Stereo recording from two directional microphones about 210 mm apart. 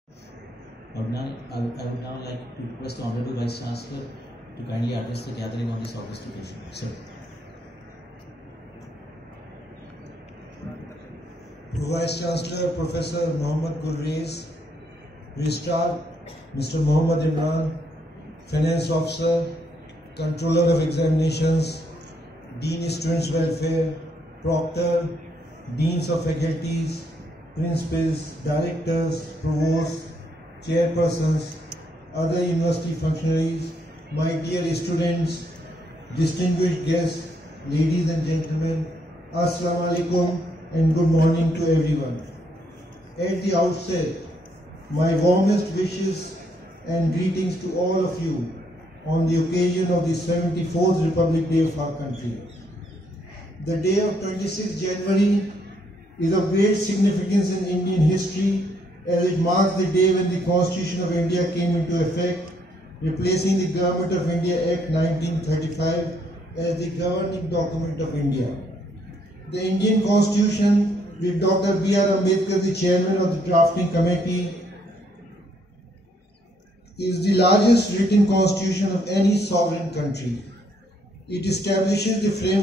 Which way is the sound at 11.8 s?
50° left (ahead or behind).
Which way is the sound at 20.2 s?
50° left (ahead or behind).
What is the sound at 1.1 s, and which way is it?
A man's voice, 50° left (ahead or behind).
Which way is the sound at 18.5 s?
50° left (ahead or behind).